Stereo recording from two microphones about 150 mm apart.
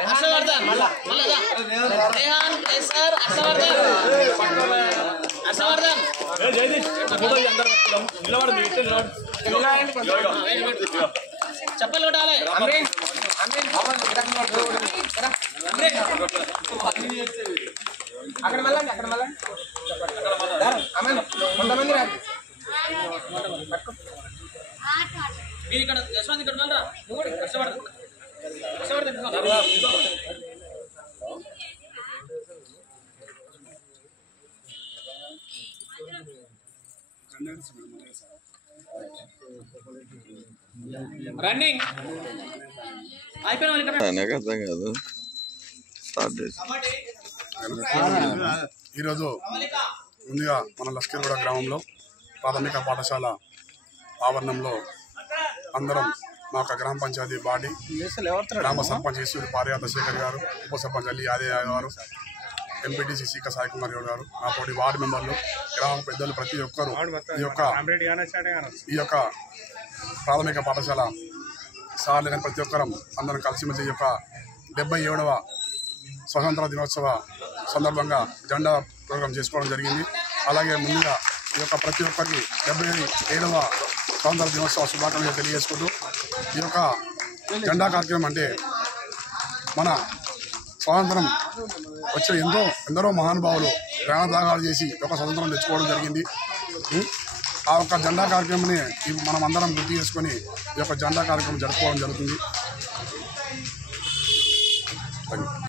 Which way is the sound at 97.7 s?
10° left (ahead or behind).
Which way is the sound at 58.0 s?
15° right (ahead or behind).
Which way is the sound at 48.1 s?
70° left (ahead or behind).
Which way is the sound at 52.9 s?
5° left (ahead or behind).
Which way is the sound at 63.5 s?
5° left (ahead or behind).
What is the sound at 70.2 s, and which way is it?
Speech, 15° left (ahead or behind).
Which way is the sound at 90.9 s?
10° left (ahead or behind).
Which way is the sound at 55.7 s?
20° left (ahead or behind).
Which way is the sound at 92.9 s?
10° left (ahead or behind).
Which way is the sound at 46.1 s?
5° left (ahead or behind).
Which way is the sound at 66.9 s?
30° right (ahead or behind).